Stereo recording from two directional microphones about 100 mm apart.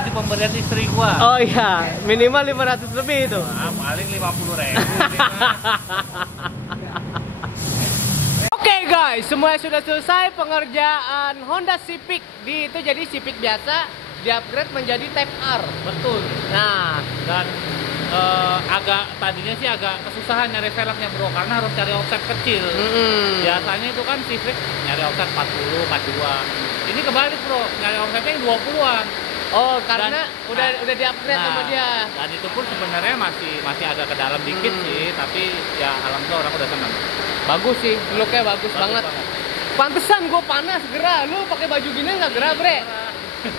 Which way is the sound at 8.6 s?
20° left (ahead or behind).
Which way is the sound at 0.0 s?
15° left (ahead or behind).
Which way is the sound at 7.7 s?
20° left (ahead or behind).